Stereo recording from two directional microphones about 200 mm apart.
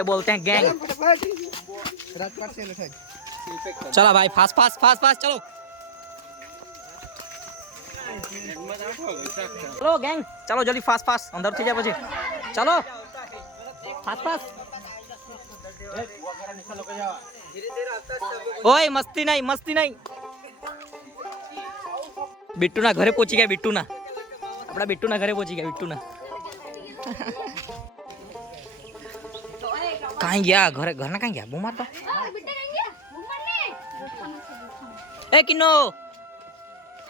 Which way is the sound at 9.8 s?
5° right (ahead or behind).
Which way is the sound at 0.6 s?
35° left (ahead or behind).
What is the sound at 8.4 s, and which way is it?
Speech, 30° right (ahead or behind).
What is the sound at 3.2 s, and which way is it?
Music, 10° right (ahead or behind).